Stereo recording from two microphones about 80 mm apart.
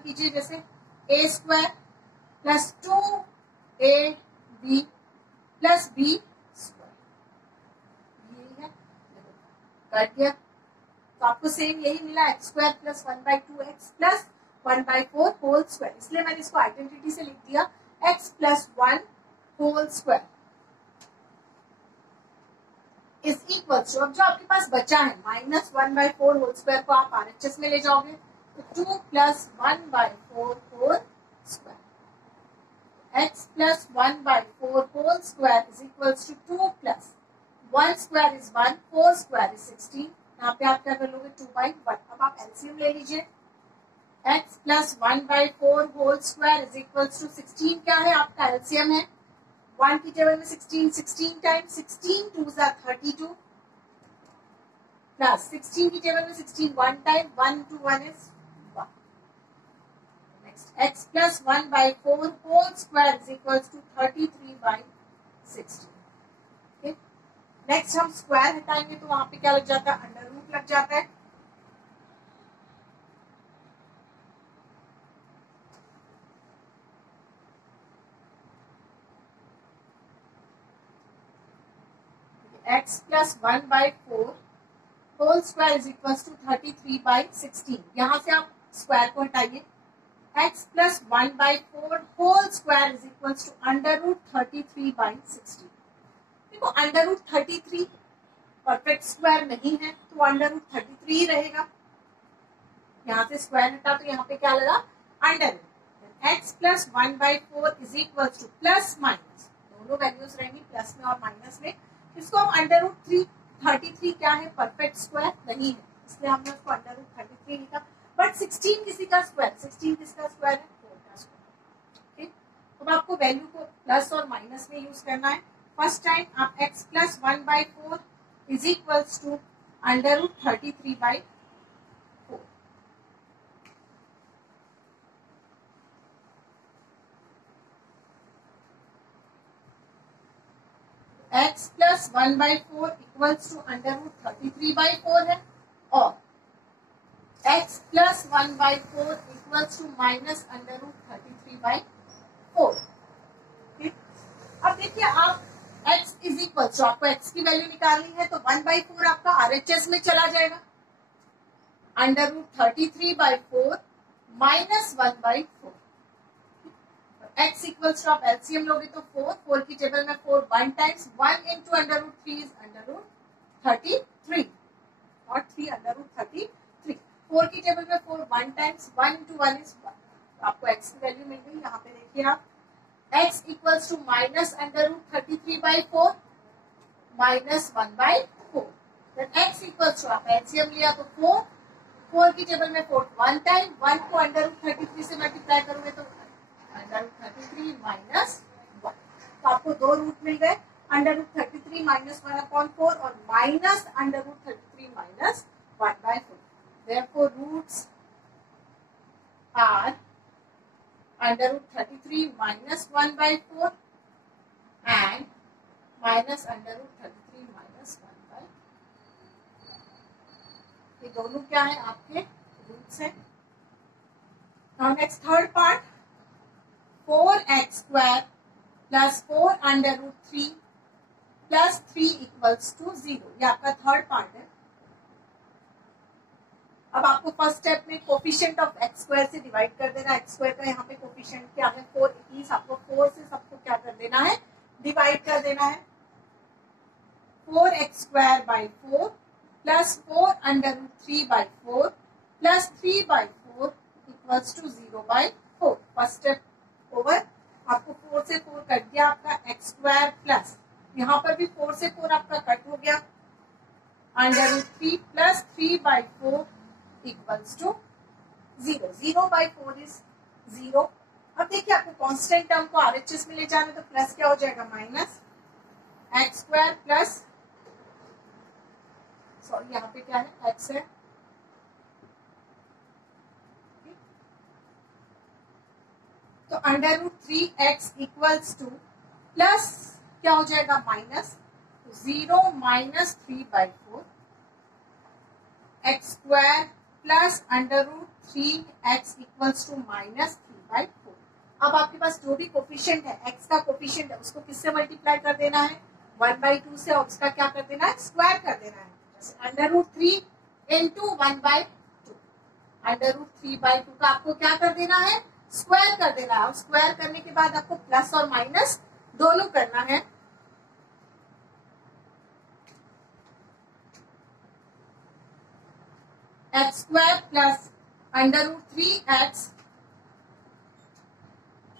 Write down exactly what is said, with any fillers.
कीजिए जैसे ए square plus two A B plus B square, यही है, कट गया। तो आपको सेम यही मिला, x square plus one by two x plus one by four whole square, इसलिए मैंने इसको आइडेंटिटी से लिख दिया x plus one whole square is equal to, अब जो आपके पास बचा है minus one by four whole square को आप आरएचएस में ले जाओगे तो two plus one by four whole square, x plus one by four whole square is equal to two plus one square is one, four square is sixteen, यहाँ पे आप क्या कर लोगे टू बाई वन। अब आप एलसीएम ले लीजिए, x plus one by four whole square is equal to sixteen, क्या है आपका एलसीएम है वन की टेबल में sixteen, sixteen times sixteen to जा थर्टी टू प्लस सिक्सटीन की टेबल में sixteen one time, one two one is one. Next x plus one by four whole square is equal to thirty three by sixteen. Next हम square हटाएंगे तो वहां पे क्या लग जाता है, अंडर रूट लग जाता है, x plus one by four whole square is equal to thirty three by sixteen, यहां से आप स्क्वायर को हटाइए, x plus one by four whole square is equal to under root thirty three by sixteen. देखो under root thirty three perfect square नहीं है तो under root thirty three ही रहेगा, यहाँ से स्क्वायर हटा तो यहाँ पे क्या लगा under root, x plus one by four is equal two plus minus, दोनों वैल्यूज रहेंगी प्लस में और माइनस में, इसको हम under root three thirty three क्या है परफेक्ट स्क्वायर नहीं है इसलिए हमने उसको अंडर रूट थर्टी थ्री लिखा, बट सिक्सटीन किसी का स्क्वायर, सिक्सटीन किसका स्क्वायर है फोर का स्क्वायर। ठीक, अब आपको वैल्यू को प्लस और माइनस में यूज करना है। फर्स्ट टाइम आप x plus one by four is equals to under root thirty three by four, x plus one by four equals to under root thirty three by four है, और x plus one by four equals to minus under root thirty three by four. ठीक, अब देखिए आप x is equal to, आपको x की value निकालनी है तो वन बाई फोर आपका आरएचएस में चला जाएगा, under root thirty three by four minus one by four, x equals to आप एलसीएम लोगे तो फोर, फोर की टेबल में four one times, one into under root three is under root thirty three और three under root thirty three. Four की table में four one times, one into one is one, आपको x की value मिल गई। यहाँ पे देखिए आप x equals to minus under root thirty three by four minus one by four, then x equals to आप एलसीएम लिया तो फोर, फोर की टेबल में फोर वन टाइम, वन को अंडर रूट थर्टी थ्री से मल्टीप्लाई करोगे तो under root thirty three minus one, तो आपको दो रूट मिल गए, under root thirty three minus one upon four और minus under root thirty three minus one by four. Therefore, roots are under root thirty-three minus one by four and minus under root thirty-three minus one by four. ये दोनों क्या है आपके roots हैं। Now next third part, four x square plus four under root three plus three equals to zero. ये आपका third part है। अब आपको फर्स्ट स्टेप में कोफिशिएंट ऑफ एक्स स्क्वायर से डिवाइड कर देना। एक्स स्क्वायर का यहाँ पे कोफिशिएंट क्या है फोर, इक्कीस, आपको फोर से सबको क्या कर देना है डिवाइड कर देना है। Four x square by four plus four under root three by four plus three by four equals to zero by four. First step over, आपको फोर से फोर कट गया आपका एक्स स्क्वायर प्लस यहाँ पर भी फोर से four आपका cut हो गया under root three plus three by four equals to zero, zero by four is zero. अब देखिए आपको कांस्टेंट टर्म को आरएचएस में ले जाना तो प्लस क्या हो जाएगा minus x square plus, sorry यहाँ पे क्या है एक्स है, तो under root three x equals two plus क्या हो जाएगा minus zero minus three by four x square plus under root three x equals to minus three by four. अब आपके पास जो भी कोफिशिएंट है एक्स का कोफिशिएंट है उसको किससे मल्टीप्लाई कर देना है वन बाई टू से, और उसका क्या कर देना है स्क्वायर कर देना है। जैसे under root three into one by two, under root three by two का आपको क्या कर देना है स्क्वायर कर देना है। और स्क्वायर करने के बाद आपको प्लस और माइनस दोनों करना है। X square plus under root three x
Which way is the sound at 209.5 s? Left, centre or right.
Right.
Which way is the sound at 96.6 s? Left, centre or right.
Right.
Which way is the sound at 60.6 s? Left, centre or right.
Right.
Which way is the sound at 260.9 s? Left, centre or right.
Right.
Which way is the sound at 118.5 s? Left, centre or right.
Right.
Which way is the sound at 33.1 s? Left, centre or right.
Right.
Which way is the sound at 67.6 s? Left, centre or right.
Right.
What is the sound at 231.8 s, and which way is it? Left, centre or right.
A woman's voice, left.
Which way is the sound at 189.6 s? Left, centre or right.
Right.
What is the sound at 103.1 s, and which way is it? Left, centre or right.
A woman's voice, right.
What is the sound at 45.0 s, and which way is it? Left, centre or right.
A woman's voice, right.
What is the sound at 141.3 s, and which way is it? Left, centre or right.
Speech, right.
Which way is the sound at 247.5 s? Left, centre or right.
Right.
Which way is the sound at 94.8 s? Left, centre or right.
Right.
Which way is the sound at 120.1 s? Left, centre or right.
Right.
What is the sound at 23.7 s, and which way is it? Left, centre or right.
A woman's voice, right.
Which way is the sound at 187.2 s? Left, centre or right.
Right.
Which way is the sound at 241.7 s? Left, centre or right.
Right.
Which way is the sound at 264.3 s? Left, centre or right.
Right.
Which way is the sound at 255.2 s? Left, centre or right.
Right.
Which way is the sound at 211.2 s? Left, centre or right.
Right.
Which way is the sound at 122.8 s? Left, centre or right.
Right.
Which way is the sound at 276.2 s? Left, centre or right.
Left.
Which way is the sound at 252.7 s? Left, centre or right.
Left.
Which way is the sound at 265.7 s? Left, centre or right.
Right.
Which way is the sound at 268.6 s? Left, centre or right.
Right.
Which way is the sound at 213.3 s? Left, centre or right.
Right.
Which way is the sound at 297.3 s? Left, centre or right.
Right.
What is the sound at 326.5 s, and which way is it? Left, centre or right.
Speech, right.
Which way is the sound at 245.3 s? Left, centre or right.
Right.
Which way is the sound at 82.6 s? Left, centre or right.
Right.